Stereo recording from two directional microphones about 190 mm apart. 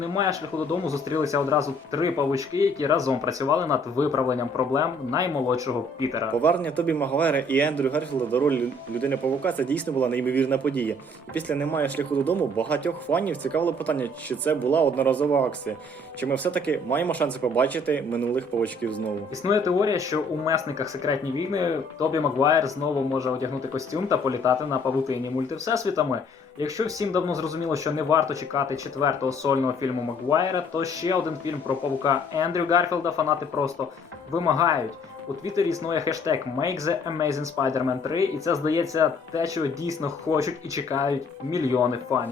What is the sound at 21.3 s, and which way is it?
Speech, 20° right (ahead or behind).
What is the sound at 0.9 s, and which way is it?
Speech, 15° right (ahead or behind).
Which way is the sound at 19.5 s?
15° right (ahead or behind).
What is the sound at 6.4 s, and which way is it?
Speech, 5° left (ahead or behind).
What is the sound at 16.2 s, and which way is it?
Speech, 10° left (ahead or behind).